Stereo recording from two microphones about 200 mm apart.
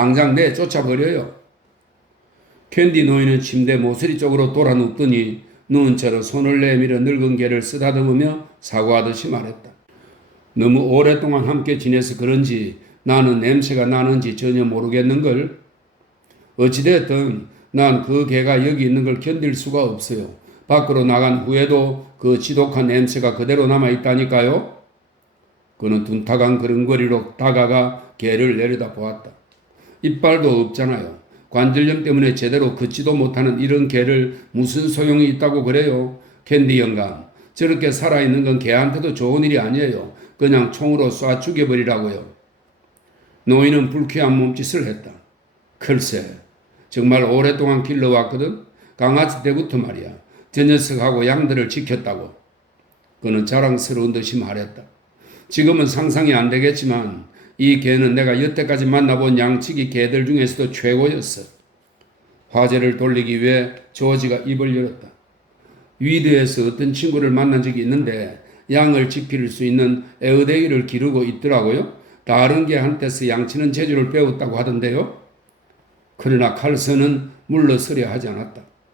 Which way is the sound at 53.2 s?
45° right (ahead or behind).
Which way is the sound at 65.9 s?
40° right (ahead or behind).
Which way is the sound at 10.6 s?
40° right (ahead or behind).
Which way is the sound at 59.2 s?
45° right (ahead or behind).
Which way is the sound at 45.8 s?
40° right (ahead or behind).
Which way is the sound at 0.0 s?
45° right (ahead or behind).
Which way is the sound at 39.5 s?
45° right (ahead or behind).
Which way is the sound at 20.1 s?
40° right (ahead or behind).